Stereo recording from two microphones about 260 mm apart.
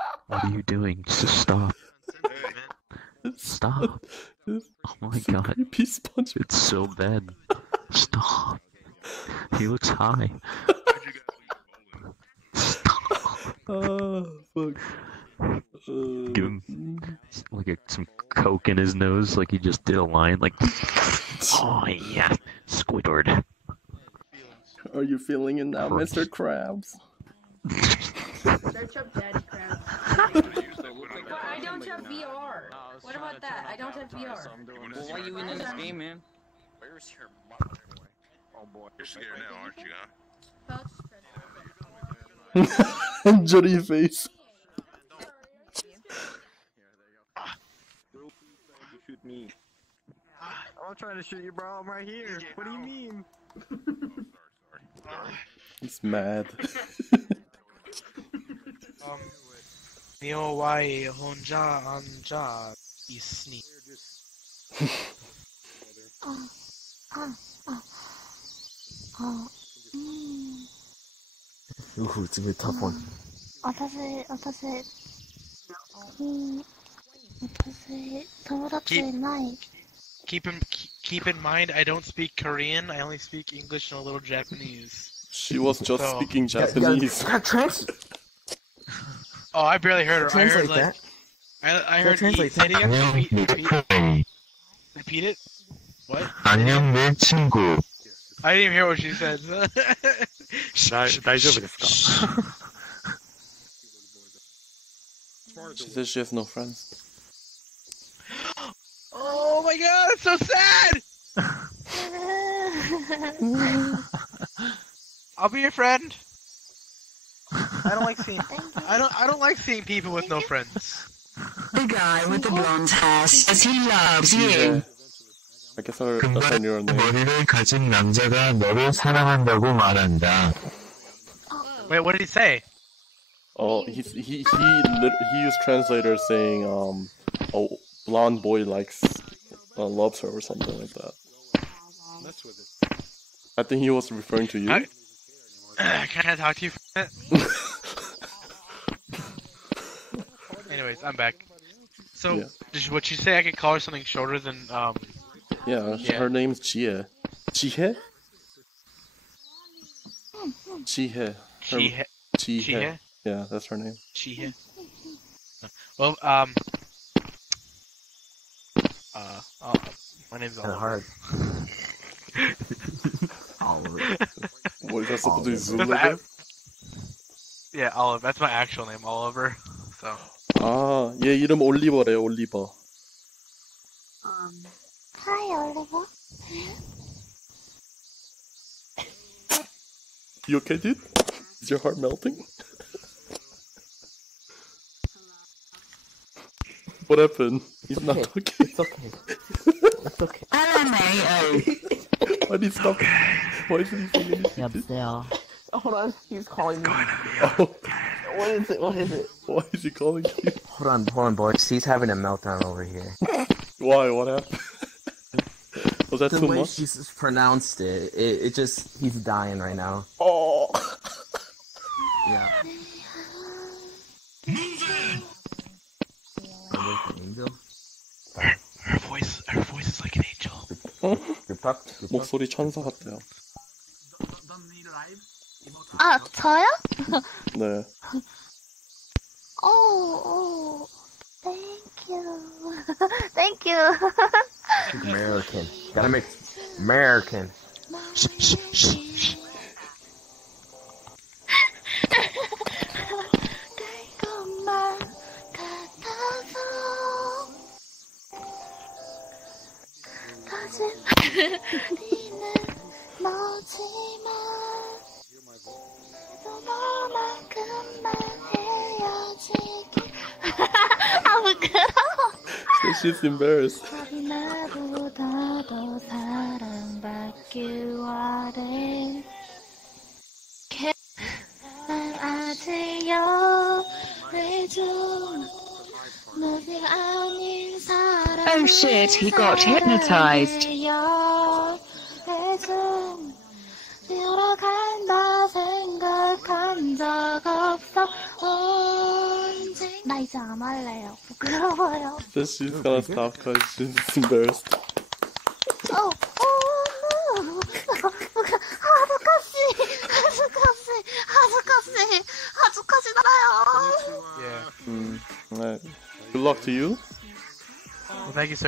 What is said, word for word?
What are you doing? Just stop. Stop. Oh my god. It's so bad. Stop. He looks high. Stop. Oh, fuck. Uh, Give him like a, some coke in his nose, like he just did a line, like, oh yeah, Squidward. Are you feeling it now, Crunch. Mister Krabs? Search up Daddy Krabs. I don't have V R. What about that? I don't have V R. Well, why are you in this game, man? Where's your mother? Oh boy. You're scared now, aren't you, huh? Johnny face. Shoot me. I'm trying to shoot you, bro. I'm right here. What do you mean? He's mad. um, Neo Wai Honja Anja Isni. Oh, oh, oh, oh. Ooh, it's a bit tough one. 私、私、Keep in keep in mind, I don't speak Korean. I only speak English and a little Japanese. She was just so. speaking Japanese. Yeah, trans oh, I barely heard her. Translate I heard like that. I I heard translate that. Repeat, repeat, repeat it. What? 안녕 내 친구. I didn't even hear what she said. 다이저브ですか? She says she has no friends. Oh my god, that's so sad! I'll be your friend. I don't like seeing I don't I don't like seeing people with no friends. The guy with the blonde hair says he loves you. Yeah. I guess I'll assign your name. 머리를 가진 남자가 너를 사랑한다고 말한다. Wait, what did he say? Oh, he he he he used translator saying um, a blonde boy likes uh, loves her or something like that. Mess with it. I think he was referring to you. I, uh, can I talk to you for a minute? Anyways, I'm back. So, yeah. did you, would you say I could call her something shorter than um? Yeah, yeah. Her name's Jie. Jie? Jie. Jie. Jie. Yeah, that's her name. Jie. Well, um, Uh, oh, my name's Oliver. Hard. Oliver. What, is that something to do Zulu? A- yeah, Oliver. That's my actual name, Oliver. So. 아, 얘 이름 올리버래, 올리버. Um. Hi, Oliver. You okay, dude? Is your heart melting? What happened? He's it's not okay. okay. It's okay. It's okay. Why did he stop? Why did he say anything? 여보세요. Hold on, he's calling me. Oh. What is it? What is it? Why is he calling you? Hold on, hold on, boys. He's having a meltdown over here. Why? What happened? Was that the too much? The way she's pronounced it, it, it just, he's dying right now. Oh. Yeah. Angel? Her, her voice, her voice is like an angel. 목소리 천사 같아요. 아, 저요? 네. Oh, oh, thank you, thank you. American, gotta make American. Shh, shh, shh, shh. She's embarrassed. Oh shit, he got hypnotized. 나 이제 안 할래요. 부끄러워요. So she's gonna stop because she's embarrassed. Oh, oh no! 하즈카시, 하즈카시, 하즈카시, 하즈카시잖아요. Yeah. Mm, right. Good luck to you. Well, thank you, sir.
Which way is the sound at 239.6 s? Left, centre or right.
Left.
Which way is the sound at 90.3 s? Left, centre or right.
Left.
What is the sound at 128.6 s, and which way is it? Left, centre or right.
A man's voice, centre.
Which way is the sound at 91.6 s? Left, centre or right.
Left.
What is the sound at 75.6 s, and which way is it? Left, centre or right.
Cricket, centre.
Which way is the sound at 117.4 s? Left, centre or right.
Centre.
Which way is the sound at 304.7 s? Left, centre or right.
Centre.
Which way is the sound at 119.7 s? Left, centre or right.
Centre.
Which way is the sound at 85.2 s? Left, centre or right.
Centre.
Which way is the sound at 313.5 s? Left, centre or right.
Left.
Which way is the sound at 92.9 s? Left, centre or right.
Right.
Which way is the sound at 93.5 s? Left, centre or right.
Centre.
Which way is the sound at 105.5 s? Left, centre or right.
Centre.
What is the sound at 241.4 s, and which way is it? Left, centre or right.
Speech, centre.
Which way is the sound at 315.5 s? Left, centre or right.
Centre.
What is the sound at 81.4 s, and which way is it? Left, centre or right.
Speech, left.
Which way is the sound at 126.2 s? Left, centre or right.
Right.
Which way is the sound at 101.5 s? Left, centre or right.
Centre.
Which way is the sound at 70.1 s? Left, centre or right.
Right.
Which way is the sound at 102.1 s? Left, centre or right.
Centre.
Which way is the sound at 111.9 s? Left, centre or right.
Centre.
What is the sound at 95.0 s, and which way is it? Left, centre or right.
Speech, left.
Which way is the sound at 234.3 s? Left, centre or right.
Right.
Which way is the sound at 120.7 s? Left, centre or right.
Centre.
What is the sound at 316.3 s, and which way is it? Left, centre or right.
Speech, centre.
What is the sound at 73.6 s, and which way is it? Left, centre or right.
Speech, centre.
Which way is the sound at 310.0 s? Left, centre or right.
Left.